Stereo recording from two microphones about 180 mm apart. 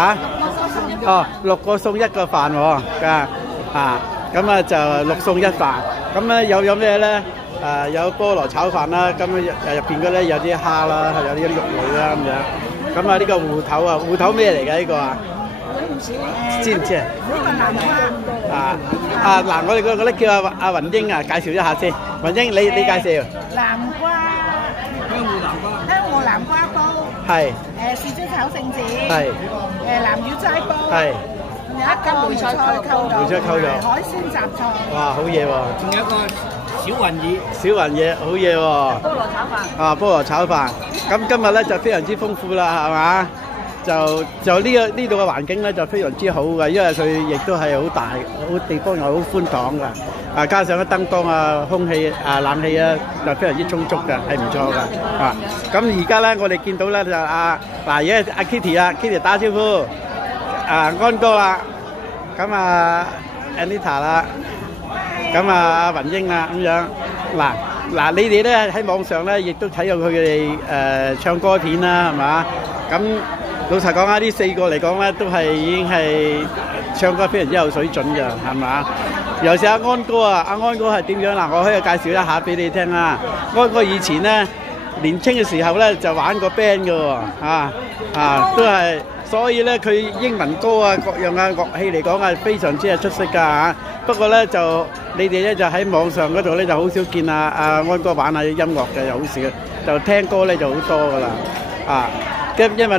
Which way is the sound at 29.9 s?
55° left (ahead or behind).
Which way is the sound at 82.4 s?
Centre (ahead or behind).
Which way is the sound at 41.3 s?
5° right (ahead or behind).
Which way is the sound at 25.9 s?
65° left (ahead or behind).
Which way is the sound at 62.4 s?
5° right (ahead or behind).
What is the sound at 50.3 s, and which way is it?
Speech, centre (ahead or behind).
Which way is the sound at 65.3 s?
Centre (ahead or behind).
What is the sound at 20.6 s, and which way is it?
A man's voice, centre (ahead or behind).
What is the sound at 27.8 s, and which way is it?
A woman's voice, 50° left (ahead or behind).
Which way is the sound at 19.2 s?
Centre (ahead or behind).